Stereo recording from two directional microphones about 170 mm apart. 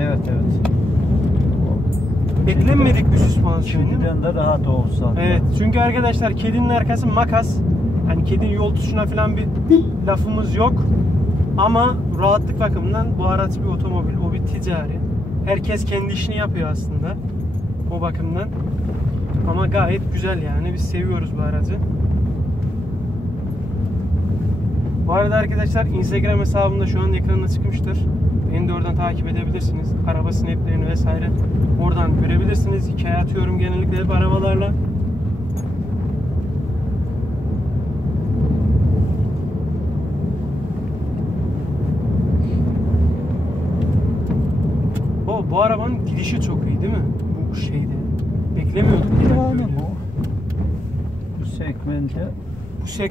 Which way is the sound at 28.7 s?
25° right (ahead or behind).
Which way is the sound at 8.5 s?
25° right (ahead or behind).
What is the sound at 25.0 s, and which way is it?
Speech, 20° right (ahead or behind).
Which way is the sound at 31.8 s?
25° right (ahead or behind).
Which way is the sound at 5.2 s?
25° right (ahead or behind).